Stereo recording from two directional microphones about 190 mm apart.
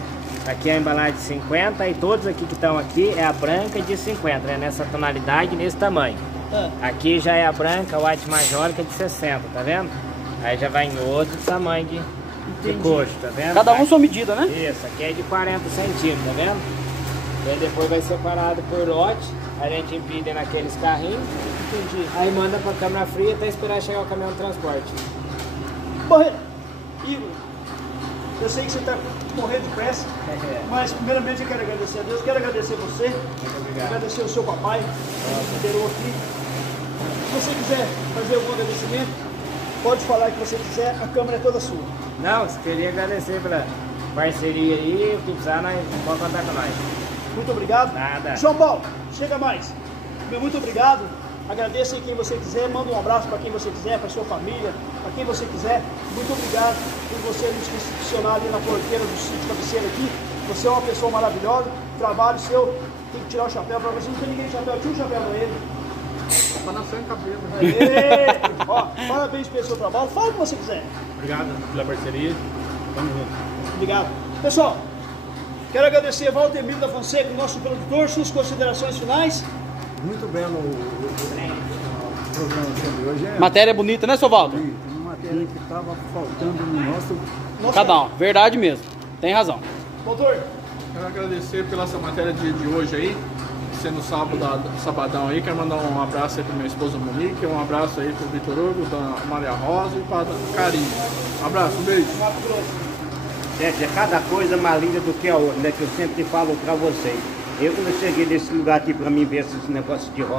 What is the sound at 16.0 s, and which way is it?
Speech, 30° left (ahead or behind).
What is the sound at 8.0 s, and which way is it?
Speech, 5° right (ahead or behind).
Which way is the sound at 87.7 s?
Centre (ahead or behind).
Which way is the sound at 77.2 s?
35° right (ahead or behind).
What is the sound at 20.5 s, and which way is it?
Speech, 25° left (ahead or behind).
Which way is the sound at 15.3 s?
15° left (ahead or behind).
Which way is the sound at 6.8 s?
10° left (ahead or behind).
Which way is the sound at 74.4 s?
10° left (ahead or behind).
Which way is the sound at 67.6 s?
Centre (ahead or behind).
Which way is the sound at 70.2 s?
25° left (ahead or behind).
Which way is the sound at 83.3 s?
Centre (ahead or behind).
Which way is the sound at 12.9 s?
5° right (ahead or behind).